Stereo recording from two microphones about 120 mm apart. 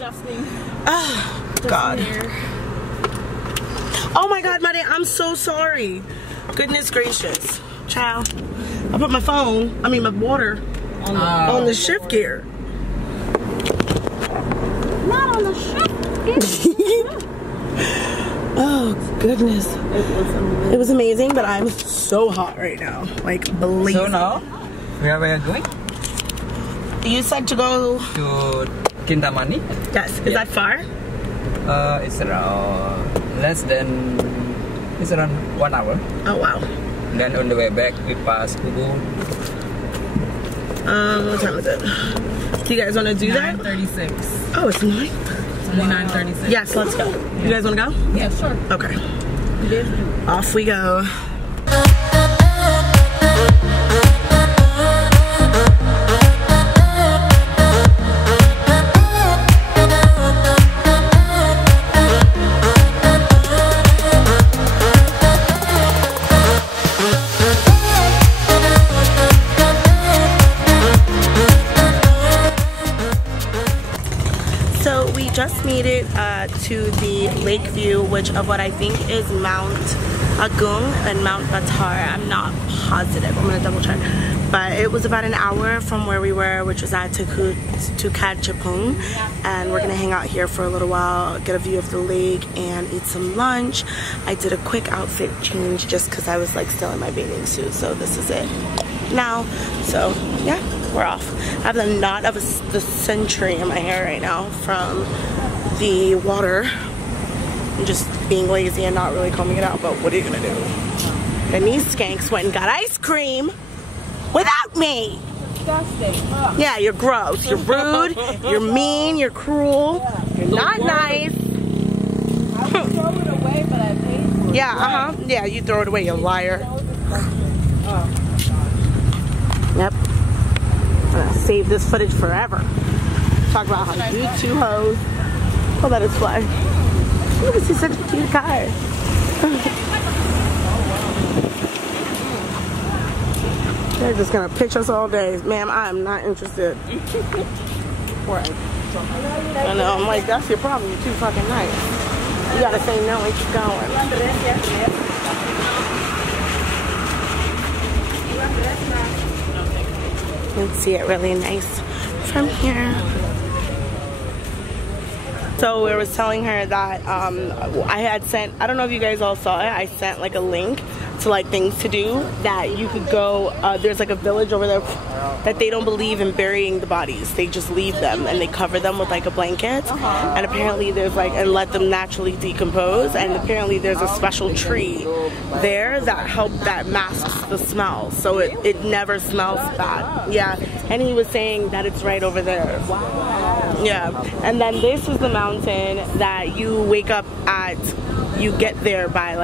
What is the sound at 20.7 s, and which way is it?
Speech, centre (ahead or behind).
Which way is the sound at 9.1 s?
5° right (ahead or behind).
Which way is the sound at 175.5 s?
10° left (ahead or behind).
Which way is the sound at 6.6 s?
30° left (ahead or behind).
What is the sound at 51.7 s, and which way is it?
Music, centre (ahead or behind).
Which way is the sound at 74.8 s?
Centre (ahead or behind).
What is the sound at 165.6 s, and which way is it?
Speech, 10° left (ahead or behind).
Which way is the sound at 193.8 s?
5° left (ahead or behind).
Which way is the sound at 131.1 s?
25° right (ahead or behind).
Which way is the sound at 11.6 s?
Centre (ahead or behind).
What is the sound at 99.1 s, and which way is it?
Speech, 5° right (ahead or behind).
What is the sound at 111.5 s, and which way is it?
Speech, 10° left (ahead or behind).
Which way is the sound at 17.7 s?
Centre (ahead or behind).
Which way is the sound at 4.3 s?
25° left (ahead or behind).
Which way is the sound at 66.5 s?
Centre (ahead or behind).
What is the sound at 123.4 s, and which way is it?
Speech, 50° right (ahead or behind).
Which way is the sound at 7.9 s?
20° left (ahead or behind).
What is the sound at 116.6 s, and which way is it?
Speech, 5° right (ahead or behind).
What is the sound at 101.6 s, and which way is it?
Speech, centre (ahead or behind).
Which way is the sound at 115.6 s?
45° right (ahead or behind).